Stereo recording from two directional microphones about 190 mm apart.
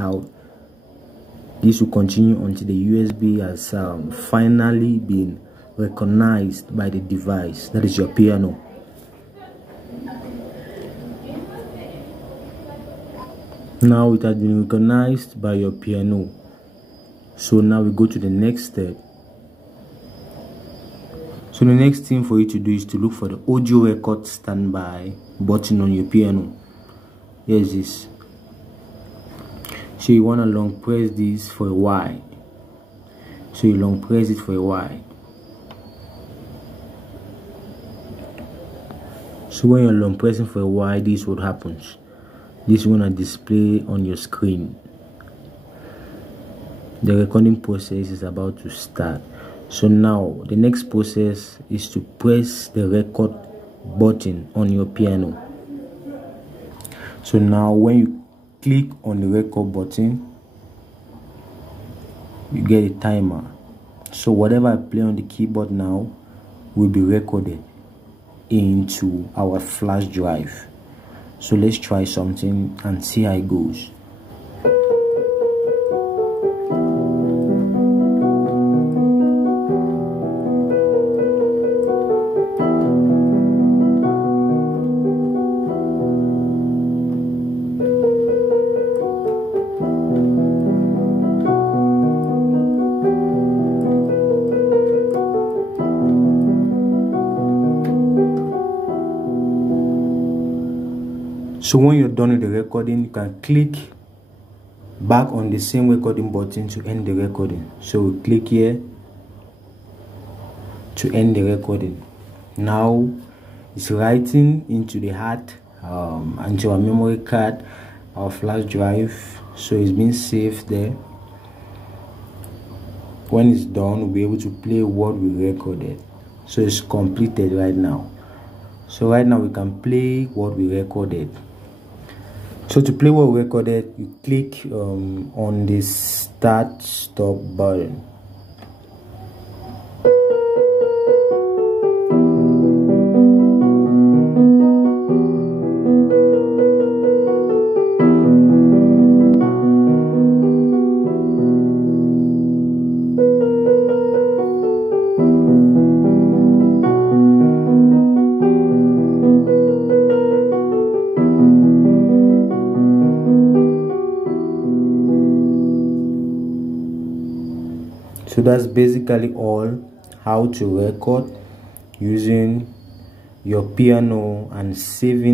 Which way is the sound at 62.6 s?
10° right (ahead or behind).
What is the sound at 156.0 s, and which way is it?
Music, 40° right (ahead or behind).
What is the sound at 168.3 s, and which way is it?
Speech, 15° right (ahead or behind).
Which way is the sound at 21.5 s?
5° right (ahead or behind).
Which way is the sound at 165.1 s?
50° right (ahead or behind).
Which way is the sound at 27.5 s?
10° right (ahead or behind).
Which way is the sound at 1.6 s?
10° right (ahead or behind).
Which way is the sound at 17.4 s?
10° right (ahead or behind).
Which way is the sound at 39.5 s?
5° right (ahead or behind).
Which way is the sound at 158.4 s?
40° right (ahead or behind).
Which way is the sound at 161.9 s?
40° right (ahead or behind).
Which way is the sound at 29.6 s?
10° right (ahead or behind).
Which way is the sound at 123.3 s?
Centre (ahead or behind).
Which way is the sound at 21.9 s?
5° right (ahead or behind).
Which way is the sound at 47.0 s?
5° right (ahead or behind).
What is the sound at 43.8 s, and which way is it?
Speech, 5° right (ahead or behind).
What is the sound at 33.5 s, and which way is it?
Speech, 10° right (ahead or behind).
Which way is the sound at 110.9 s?
5° right (ahead or behind).